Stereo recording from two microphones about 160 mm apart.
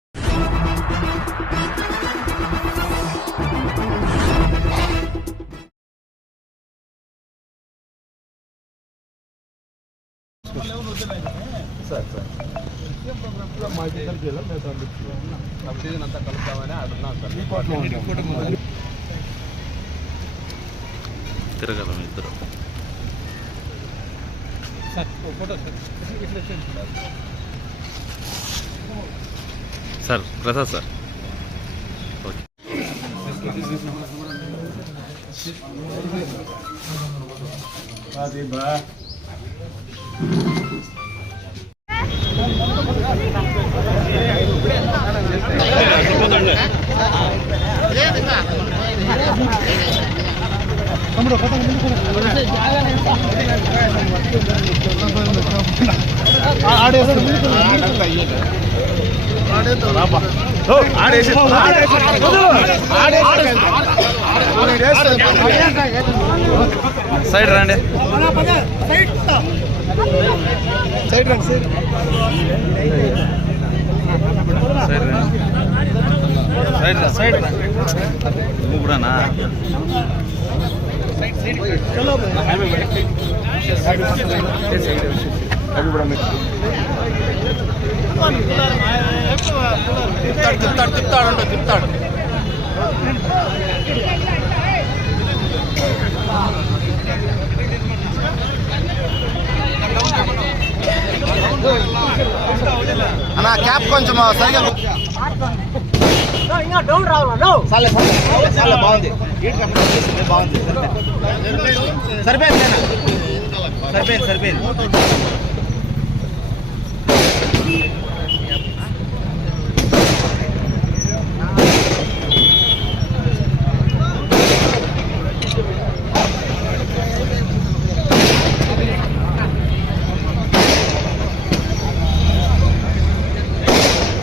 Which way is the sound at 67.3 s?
Centre (ahead or behind).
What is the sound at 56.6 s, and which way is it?
Vehicle, 5° left (ahead or behind).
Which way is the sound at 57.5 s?
45° right (ahead or behind).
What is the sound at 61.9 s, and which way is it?
Speech, 50° right (ahead or behind).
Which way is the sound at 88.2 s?
10° left (ahead or behind).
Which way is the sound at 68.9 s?
70° right (ahead or behind).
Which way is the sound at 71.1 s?
50° right (ahead or behind).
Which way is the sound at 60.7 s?
5° right (ahead or behind).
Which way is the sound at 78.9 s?
20° left (ahead or behind).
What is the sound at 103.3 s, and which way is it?
Speech, 25° right (ahead or behind).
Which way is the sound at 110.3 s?
65° left (ahead or behind).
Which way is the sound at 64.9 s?
50° right (ahead or behind).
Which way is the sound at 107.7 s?
55° left (ahead or behind).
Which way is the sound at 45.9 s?
85° right.